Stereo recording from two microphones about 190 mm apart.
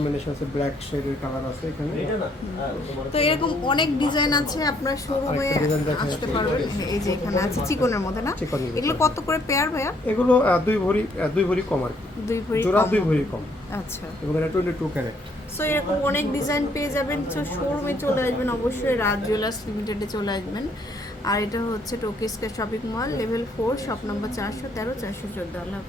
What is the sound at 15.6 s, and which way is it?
A woman's voice, 10° left (ahead or behind).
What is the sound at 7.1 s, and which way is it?
A woman's voice, 15° left (ahead or behind).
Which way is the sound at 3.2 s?
30° left (ahead or behind).